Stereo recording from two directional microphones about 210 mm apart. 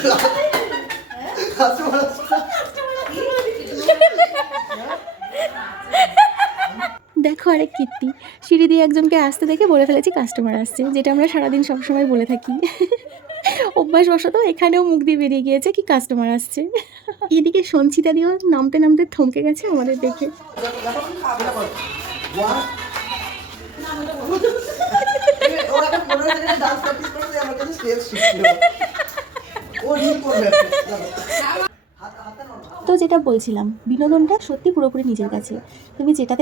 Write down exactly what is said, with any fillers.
দেখো আরেক কীর্তি, সিঁড়ি দিয়ে একজনকে আসতে দেখে বলে ফেলেছি কাস্টমার আসছে, যেটা আমরা সারাদিন সবসময় বলে থাকি। অভ্যাসবশত এখানেও মুখ দিয়ে বেরিয়ে গিয়েছে কি কাস্টমার আসছে। এদিকে সঞ্চিতা দিয়েও নামতে নামতে থমকে গেছে আমাদের দেখে। তো যেটা বলছিলাম, বিনোদনটা সত্যি পুরোপুরি নিজের কাছে। তুমি যেটাতে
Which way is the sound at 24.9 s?
Centre (ahead or behind).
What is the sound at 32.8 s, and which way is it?
A woman's voice, 30° right (ahead or behind).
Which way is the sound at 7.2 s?
50° right (ahead or behind).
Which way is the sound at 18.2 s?
50° right (ahead or behind).